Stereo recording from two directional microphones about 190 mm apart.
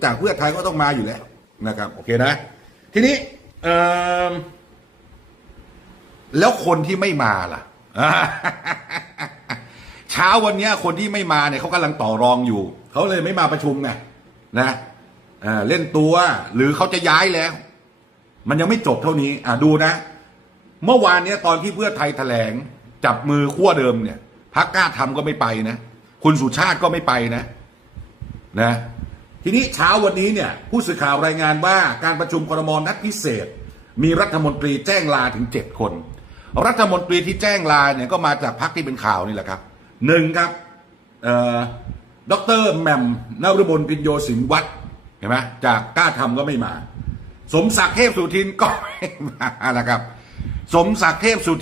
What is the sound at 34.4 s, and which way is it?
A man's voice, 15° right (ahead or behind).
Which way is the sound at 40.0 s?
15° right (ahead or behind).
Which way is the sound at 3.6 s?
5° right (ahead or behind).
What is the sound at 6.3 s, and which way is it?
A man's voice, centre (ahead or behind).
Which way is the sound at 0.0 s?
15° left (ahead or behind).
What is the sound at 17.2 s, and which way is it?
A man's voice, 5° right (ahead or behind).